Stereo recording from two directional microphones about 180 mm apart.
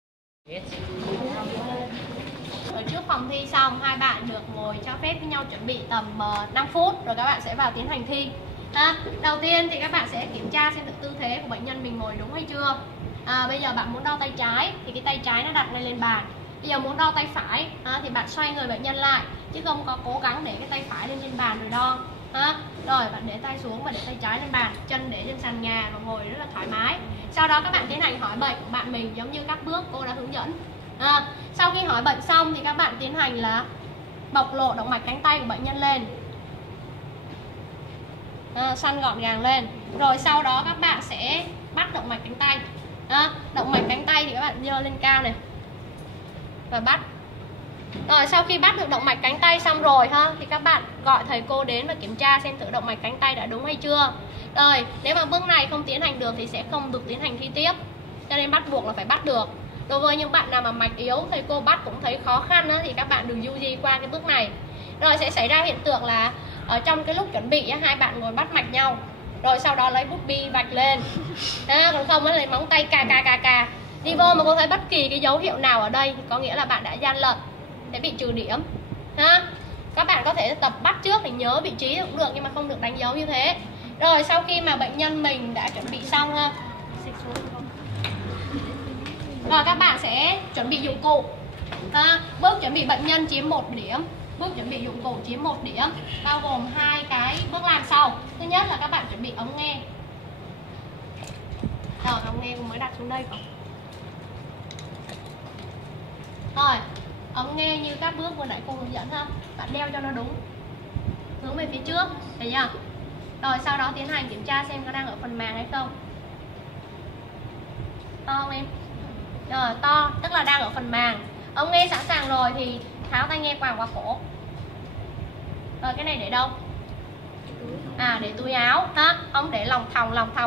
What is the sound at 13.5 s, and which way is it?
A woman's voice, 20° left (ahead or behind).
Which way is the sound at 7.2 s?
20° left (ahead or behind).